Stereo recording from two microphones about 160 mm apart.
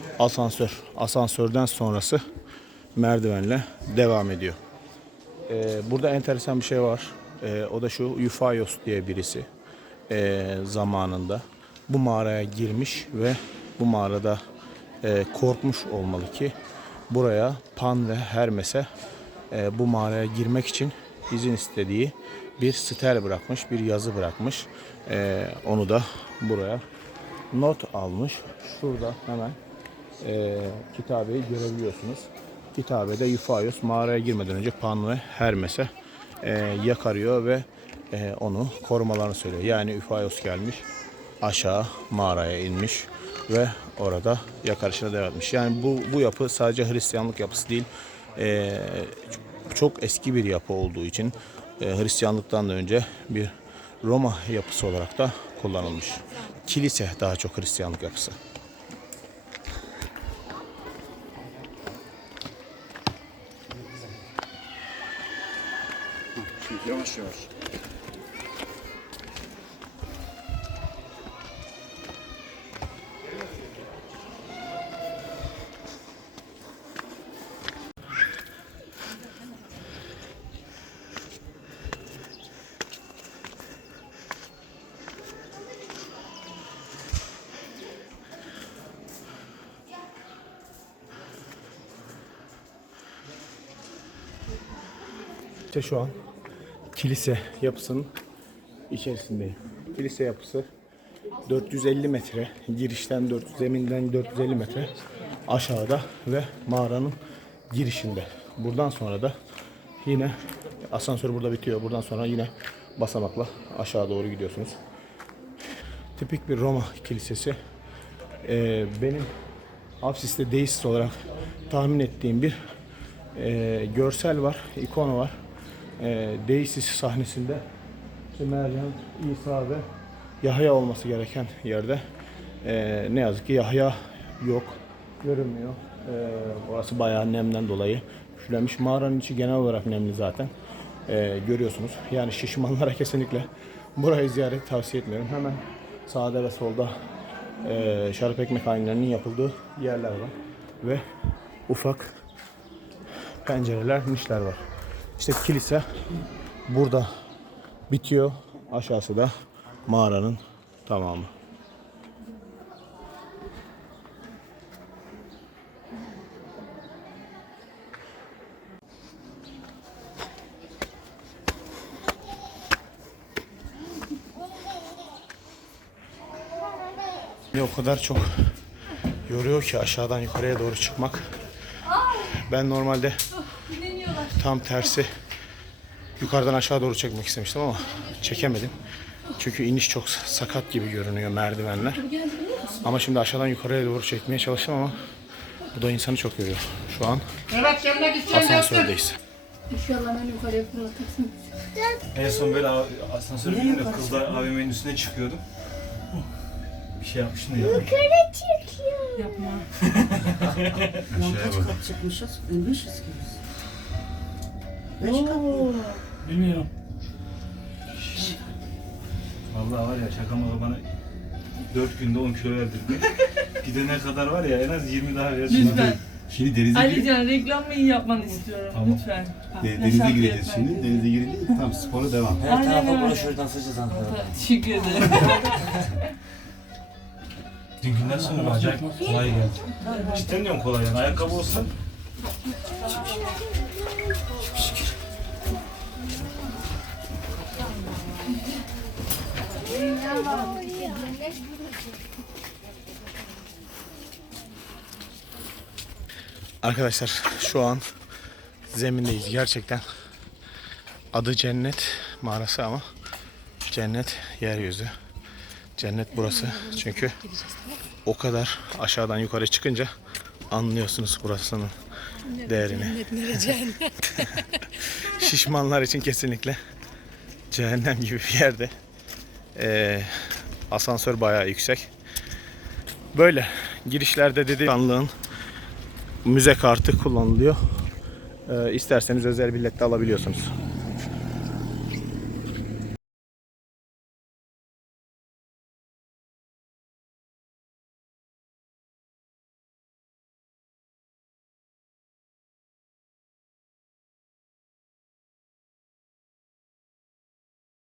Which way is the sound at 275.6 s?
10° right (ahead or behind).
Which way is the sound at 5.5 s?
Centre (ahead or behind).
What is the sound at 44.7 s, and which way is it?
Speech, centre (ahead or behind).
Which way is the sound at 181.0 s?
10° right (ahead or behind).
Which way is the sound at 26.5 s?
5° left (ahead or behind).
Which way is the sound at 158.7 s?
50° right (ahead or behind).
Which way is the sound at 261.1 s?
5° right (ahead or behind).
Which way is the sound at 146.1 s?
25° left (ahead or behind).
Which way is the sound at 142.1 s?
5° left (ahead or behind).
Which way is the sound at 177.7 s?
5° right (ahead or behind).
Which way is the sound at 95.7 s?
Centre (ahead or behind).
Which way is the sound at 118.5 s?
Centre (ahead or behind).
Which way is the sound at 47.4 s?
10° right (ahead or behind).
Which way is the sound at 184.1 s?
5° right (ahead or behind).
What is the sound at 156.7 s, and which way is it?
Speech, 25° right (ahead or behind).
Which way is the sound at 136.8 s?
10° left (ahead or behind).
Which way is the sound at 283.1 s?
10° right (ahead or behind).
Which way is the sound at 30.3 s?
40° left (ahead or behind).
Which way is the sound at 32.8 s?
25° left (ahead or behind).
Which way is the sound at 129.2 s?
5° left (ahead or behind).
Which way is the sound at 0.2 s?
Centre (ahead or behind).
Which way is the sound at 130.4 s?
10° left (ahead or behind).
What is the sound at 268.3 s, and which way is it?
Speech, 5° right (ahead or behind).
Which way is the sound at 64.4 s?
10° left (ahead or behind).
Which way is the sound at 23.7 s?
5° right (ahead or behind).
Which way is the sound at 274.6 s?
10° right (ahead or behind).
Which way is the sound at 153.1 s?
5° right (ahead or behind).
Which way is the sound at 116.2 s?
Centre (ahead or behind).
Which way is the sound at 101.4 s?
Centre (ahead or behind).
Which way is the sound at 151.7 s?
10° right (ahead or behind).